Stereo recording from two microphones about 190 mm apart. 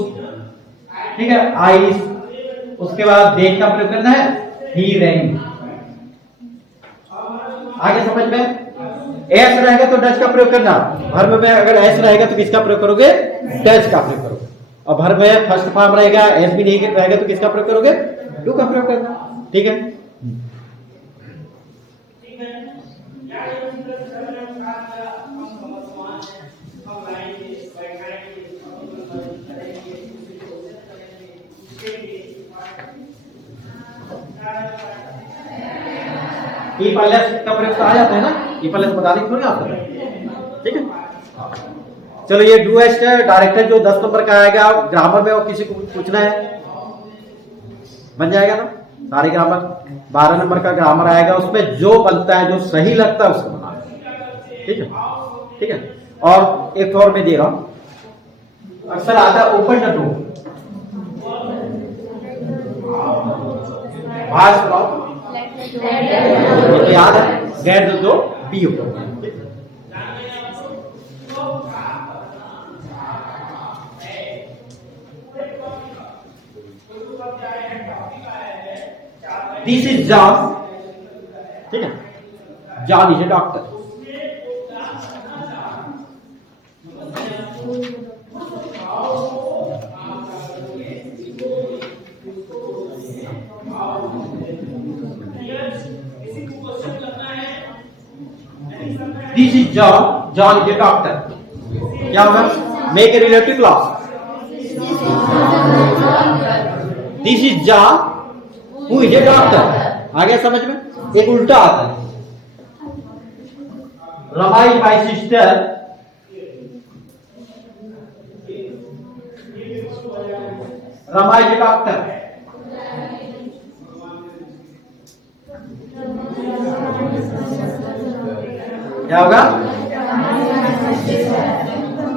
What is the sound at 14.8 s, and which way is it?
A man's voice, 30° right (ahead or behind).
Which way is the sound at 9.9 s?
15° right (ahead or behind).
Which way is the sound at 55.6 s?
15° right (ahead or behind).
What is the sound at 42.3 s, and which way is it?
A man's voice, 15° right (ahead or behind).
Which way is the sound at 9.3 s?
Centre (ahead or behind).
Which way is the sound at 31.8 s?
5° left (ahead or behind).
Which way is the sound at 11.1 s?
30° right (ahead or behind).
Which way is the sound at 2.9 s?
Centre (ahead or behind).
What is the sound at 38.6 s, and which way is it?
A man's voice, centre (ahead or behind).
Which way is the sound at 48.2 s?
20° right (ahead or behind).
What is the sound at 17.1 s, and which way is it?
A man's voice, 30° right (ahead or behind).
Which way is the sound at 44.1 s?
20° right (ahead or behind).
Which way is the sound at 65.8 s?
25° right (ahead or behind).